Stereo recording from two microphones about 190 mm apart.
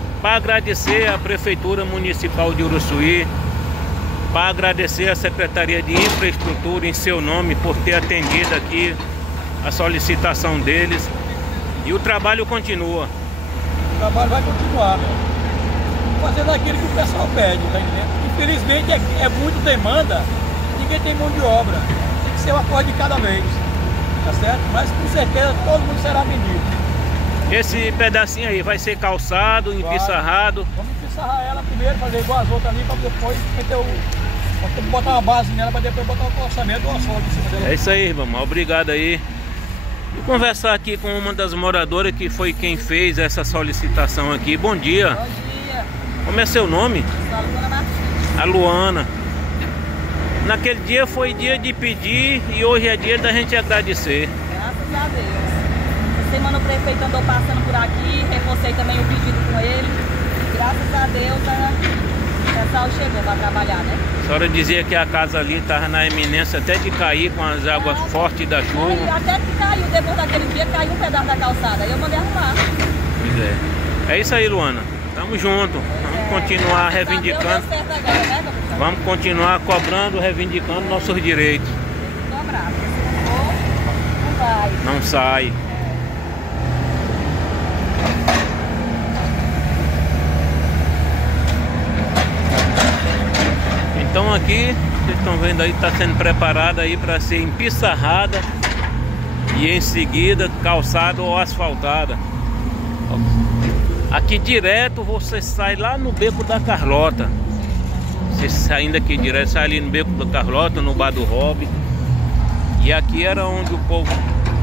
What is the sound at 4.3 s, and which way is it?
Speech, 5° right (ahead or behind).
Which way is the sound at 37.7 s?
20° right (ahead or behind).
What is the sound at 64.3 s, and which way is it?
Speech, 5° right (ahead or behind).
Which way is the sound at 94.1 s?
10° right (ahead or behind).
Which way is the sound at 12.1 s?
5° right (ahead or behind).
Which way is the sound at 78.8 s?
10° right (ahead or behind).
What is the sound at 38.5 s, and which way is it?
Speech, 5° right (ahead or behind).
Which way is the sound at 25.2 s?
30° right (ahead or behind).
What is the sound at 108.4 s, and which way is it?
Speech, 5° right (ahead or behind).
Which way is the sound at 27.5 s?
Centre (ahead or behind).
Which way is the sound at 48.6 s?
10° right (ahead or behind).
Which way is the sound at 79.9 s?
5° left (ahead or behind).